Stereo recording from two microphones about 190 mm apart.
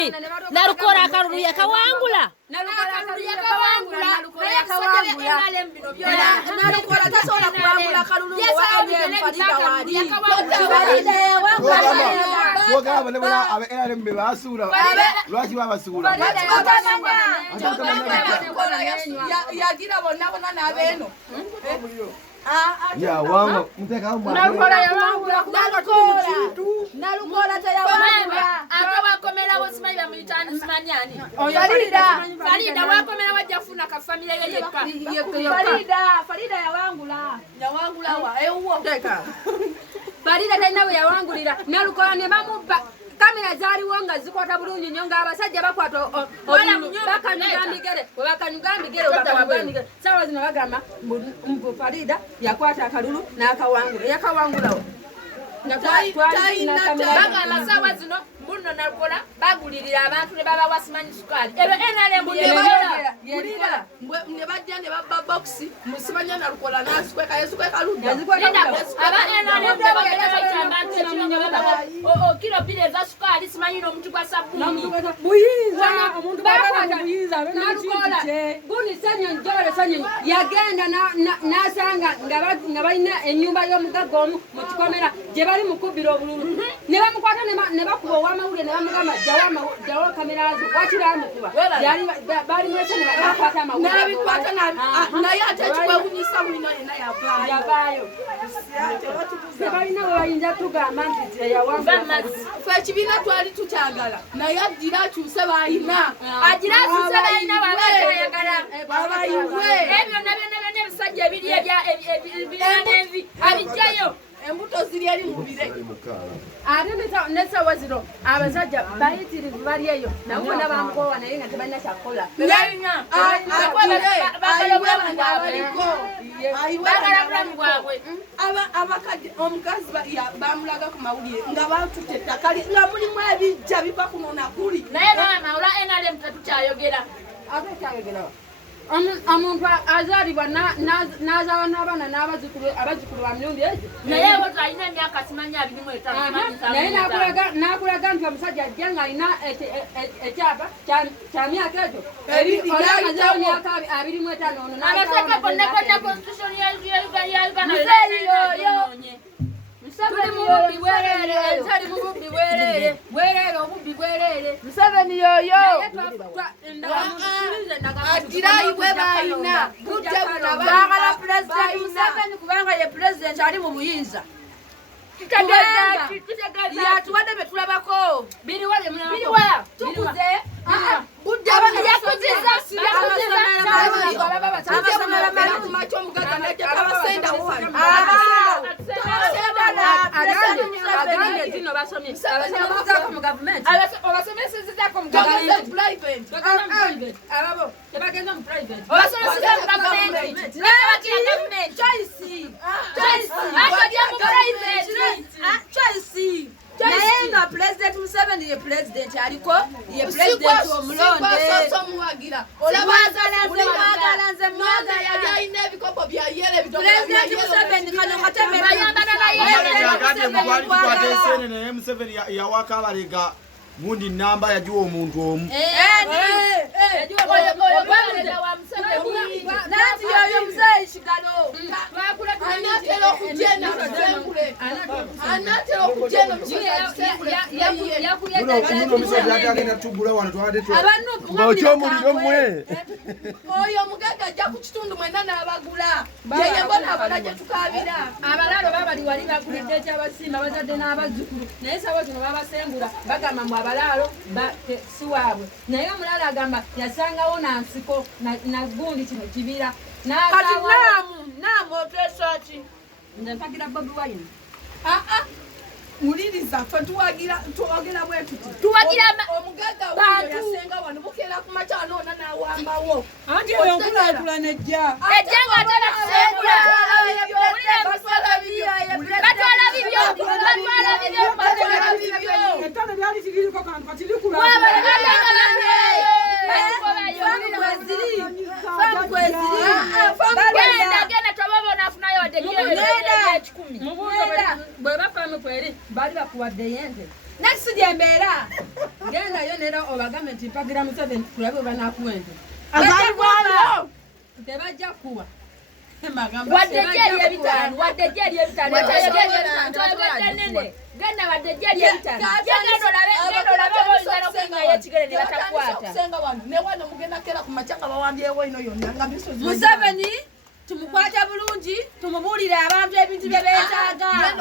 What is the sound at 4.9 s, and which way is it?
Speech, 15° right (ahead or behind).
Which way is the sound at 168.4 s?
10° right (ahead or behind).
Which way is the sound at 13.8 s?
5° left (ahead or behind).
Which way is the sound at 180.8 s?
20° right (ahead or behind).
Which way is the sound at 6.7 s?
15° right (ahead or behind).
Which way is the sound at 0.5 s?
30° left (ahead or behind).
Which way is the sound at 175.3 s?
5° right (ahead or behind).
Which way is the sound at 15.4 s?
10° left (ahead or behind).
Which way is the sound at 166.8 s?
30° right (ahead or behind).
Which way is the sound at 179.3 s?
10° right (ahead or behind).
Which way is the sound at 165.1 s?
5° left (ahead or behind).